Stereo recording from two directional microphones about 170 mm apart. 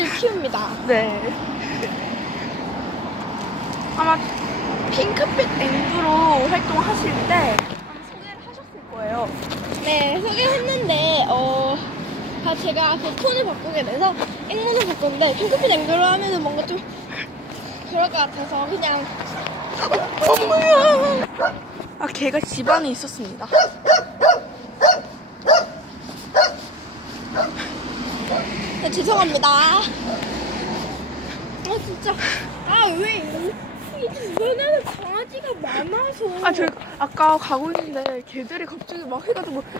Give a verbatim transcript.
키웁니다. 네. 아마 핑크빛 앵두로 활동하실 때 소개를 하셨을 거예요. 네, 소개했는데 어 제가 그 톤을 바꾸게 돼서 앵무는 바꿨는데 핑크빛 앵두로 하면은 뭔가 좀 그럴 것 같아서 그냥 엄마야. 아, 걔가 집안에 있었습니다. 네, 죄송합니다. 아 진짜 아 왜 이 주변에는 강아지가 많아서 아 저 아까 가고 있는데 걔들이 갑자기 막 해가지고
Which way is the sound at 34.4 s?
60° right (ahead or behind).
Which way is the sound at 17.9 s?
45° right (ahead or behind).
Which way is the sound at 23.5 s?
45° left (ahead or behind).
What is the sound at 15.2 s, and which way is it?
Speech, 35° right (ahead or behind).